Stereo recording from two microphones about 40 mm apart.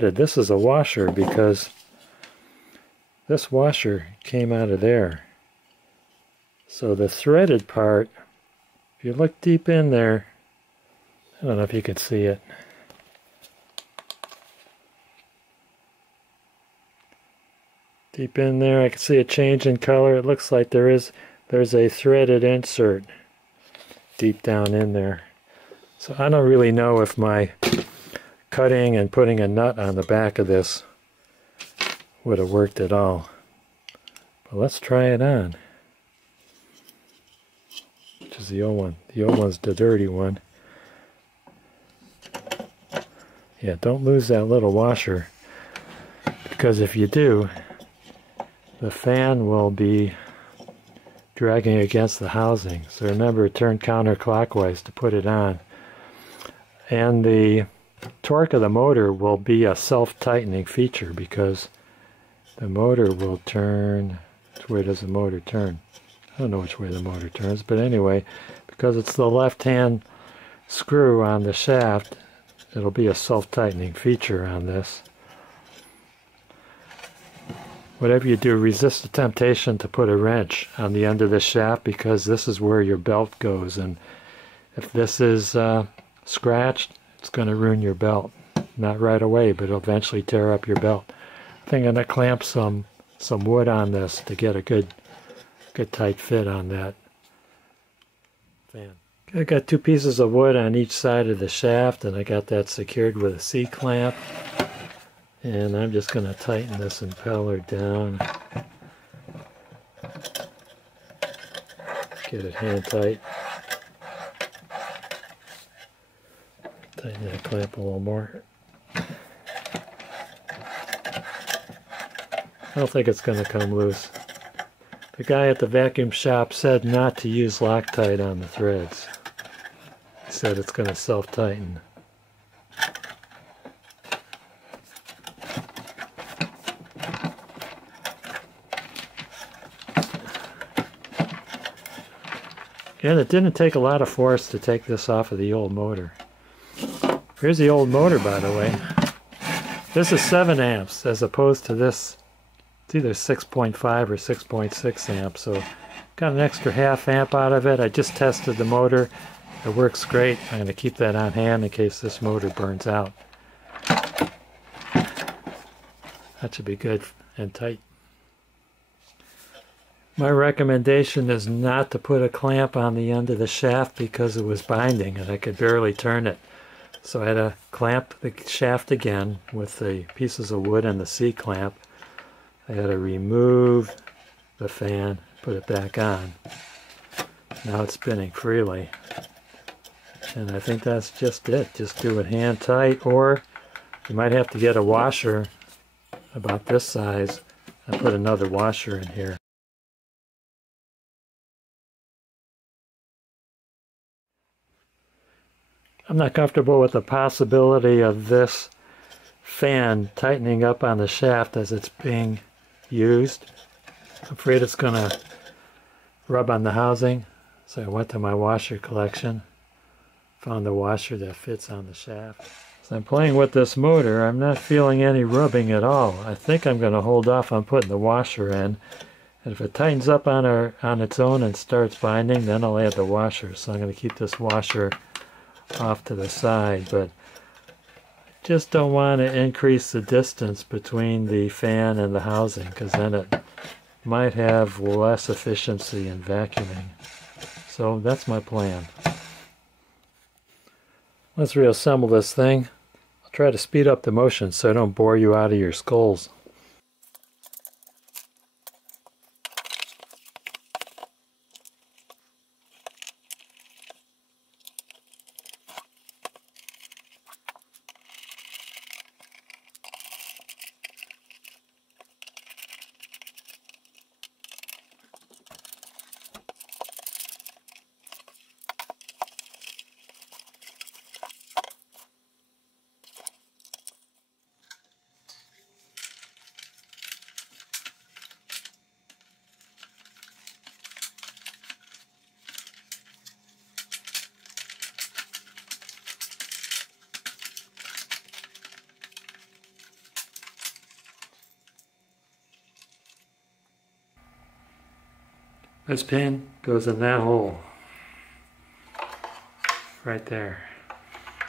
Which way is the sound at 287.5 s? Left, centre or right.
Centre.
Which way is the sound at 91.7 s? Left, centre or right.
Centre.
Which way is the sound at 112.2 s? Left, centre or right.
Centre.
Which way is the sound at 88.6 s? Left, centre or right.
Centre.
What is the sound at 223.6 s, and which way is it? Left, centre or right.
Speech, right.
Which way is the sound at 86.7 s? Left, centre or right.
Right.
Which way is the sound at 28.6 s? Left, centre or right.
Centre.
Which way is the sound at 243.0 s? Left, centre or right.
Centre.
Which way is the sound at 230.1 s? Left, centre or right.
Centre.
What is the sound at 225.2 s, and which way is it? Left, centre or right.
Speech, centre.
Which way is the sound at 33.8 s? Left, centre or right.
Centre.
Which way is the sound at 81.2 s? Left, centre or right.
Right.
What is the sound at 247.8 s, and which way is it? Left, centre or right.
Speech, centre.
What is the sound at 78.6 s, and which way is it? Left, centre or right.
Speech, right.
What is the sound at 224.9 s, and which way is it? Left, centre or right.
Speech, centre.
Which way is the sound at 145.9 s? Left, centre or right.
Centre.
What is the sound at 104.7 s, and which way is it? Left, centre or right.
Printer, centre.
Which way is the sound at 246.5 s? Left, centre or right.
Centre.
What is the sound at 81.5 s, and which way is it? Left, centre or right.
Speech, centre.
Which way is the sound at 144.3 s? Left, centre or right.
Centre.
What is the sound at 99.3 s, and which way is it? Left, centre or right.
Speech, centre.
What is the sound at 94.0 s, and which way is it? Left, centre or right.
Speech, right.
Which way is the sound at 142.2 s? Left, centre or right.
Centre.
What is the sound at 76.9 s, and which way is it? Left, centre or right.
Vehicle, centre.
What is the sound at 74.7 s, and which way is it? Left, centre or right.
Speech, right.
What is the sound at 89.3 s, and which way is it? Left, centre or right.
Speech, right.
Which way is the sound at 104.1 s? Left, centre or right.
Centre.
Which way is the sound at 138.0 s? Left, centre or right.
Centre.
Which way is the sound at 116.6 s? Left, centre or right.
Centre.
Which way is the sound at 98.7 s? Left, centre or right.
Centre.